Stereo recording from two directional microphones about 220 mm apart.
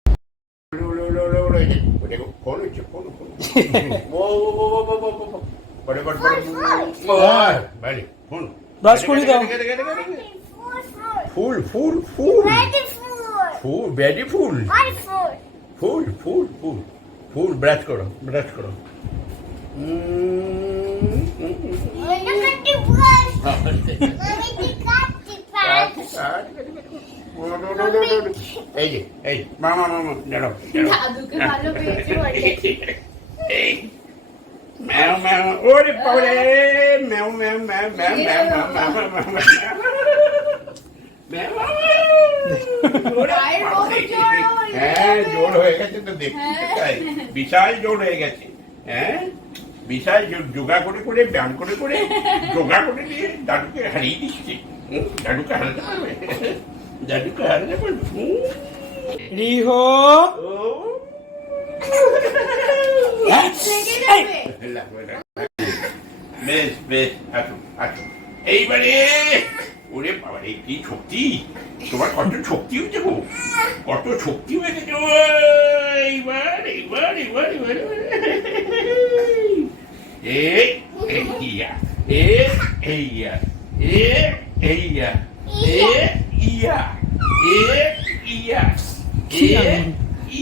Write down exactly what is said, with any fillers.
Konuş, konuş, konuş. Wow, wow, wow, wow, wow. Bade, bade, bade. Bade, full. Brush kori dao. Full, full, full. Very full. Full, very full. Very full. Full, full, full. Full brush karo, brush karo. Hmm. Mana kati brush? Mami di kati brush. Kati, kati, kati. No, no, no, no, no. Hey, hey, mama, mama, no, no. Dadu ke balo peche wale. Hey. Meow, meow. Ore pole. Meow, meow, meow, meow, meow, meow, meow, meow. Meow. Ore air bahut jor hoye. হ্যাঁ, জোর হয়ে গেছে তো দেখতে তাই। বিশাল জোর হয়ে গেছে। হ্যাঁ? বিশাল যোগা করে করে ব্যায়াম করে করে যোগা করে দিয়ে দাদুকে হারিয়ে দিচ্ছে। দাদুকে হারাতে পারবে? দাদুকে হারাতে পারবে? রিহো বেশ বেশ আসো আসো এইবারে ওরে বাবা রে কি শক্তি তোমার কত শক্তি হয়েছে গো কত শক্তি হয়েছে এইবার এইবার এইবার এইবার এই এইয়া এ এইয়া এ এইয়া এ ইয়া এ ইয়া এ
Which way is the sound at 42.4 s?
15° left (ahead or behind).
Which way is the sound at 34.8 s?
15° left (ahead or behind).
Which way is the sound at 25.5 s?
Centre (ahead or behind).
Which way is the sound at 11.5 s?
10° left (ahead or behind).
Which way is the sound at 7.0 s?
15° left (ahead or behind).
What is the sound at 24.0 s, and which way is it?
A child's voice, 30° left (ahead or behind).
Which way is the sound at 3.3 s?
15° left (ahead or behind).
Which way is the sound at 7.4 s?
5° left (ahead or behind).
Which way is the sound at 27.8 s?
5° left (ahead or behind).